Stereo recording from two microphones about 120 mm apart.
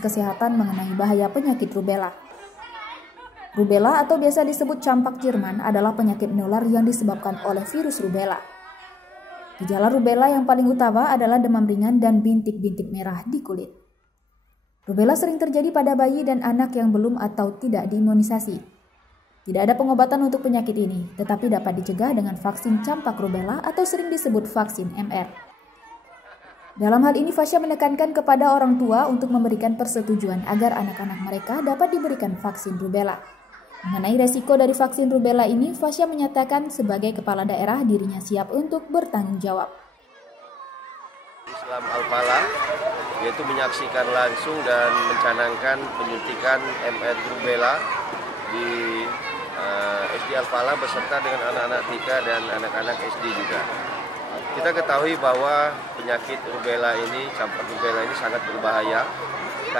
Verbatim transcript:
Kesehatan mengenai bahaya penyakit rubella. Rubella atau biasa disebut campak Jerman adalah penyakit menular yang disebabkan oleh virus rubella. Gejala rubella yang paling utama adalah demam ringan dan bintik-bintik merah di kulit. Rubella sering terjadi pada bayi dan anak yang belum atau tidak diimunisasi. Tidak ada pengobatan untuk penyakit ini, tetapi dapat dicegah dengan vaksin campak rubella atau sering disebut vaksin M R. Dalam hal ini, Fasya menekankan kepada orang tua untuk memberikan persetujuan agar anak-anak mereka dapat diberikan vaksin rubella. Mengenai resiko dari vaksin rubella ini, Fasya menyatakan sebagai kepala daerah dirinya siap untuk bertanggung jawab. Islam Al-Falah, yaitu menyaksikan langsung dan mencanangkan penyuntikan M R rubella di uh, S D Al-Falah beserta dengan anak-anak T I K A dan anak-anak S D juga. Kita ketahui bahwa penyakit rubella ini, campak rubella ini sangat berbahaya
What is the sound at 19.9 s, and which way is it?
A woman's voice, 30° left (ahead or behind).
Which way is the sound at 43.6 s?
Centre (ahead or behind).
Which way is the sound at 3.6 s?
30° left (ahead or behind).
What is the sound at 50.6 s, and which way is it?
Speech, centre (ahead or behind).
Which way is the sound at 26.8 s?
30° left (ahead or behind).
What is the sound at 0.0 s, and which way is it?
A woman's voice, 25° left (ahead or behind).